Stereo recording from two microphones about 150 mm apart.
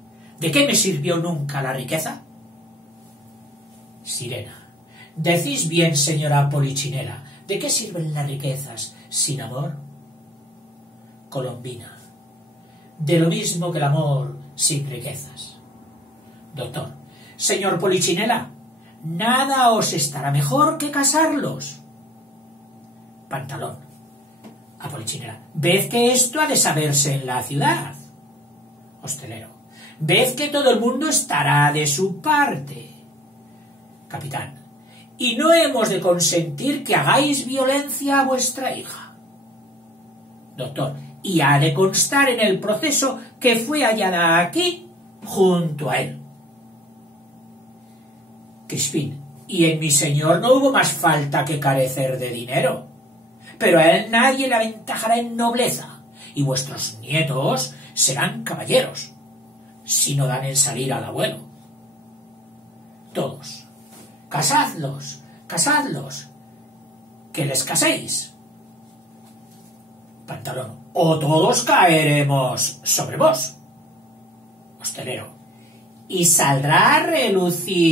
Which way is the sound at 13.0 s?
30° left (ahead or behind).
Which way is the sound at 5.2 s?
25° left (ahead or behind).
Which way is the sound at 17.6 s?
20° left (ahead or behind).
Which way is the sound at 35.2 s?
25° left (ahead or behind).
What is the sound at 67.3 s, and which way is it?
Speech, 20° left (ahead or behind).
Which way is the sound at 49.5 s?
15° left (ahead or behind).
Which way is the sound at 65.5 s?
20° left (ahead or behind).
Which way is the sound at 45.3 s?
Centre (ahead or behind).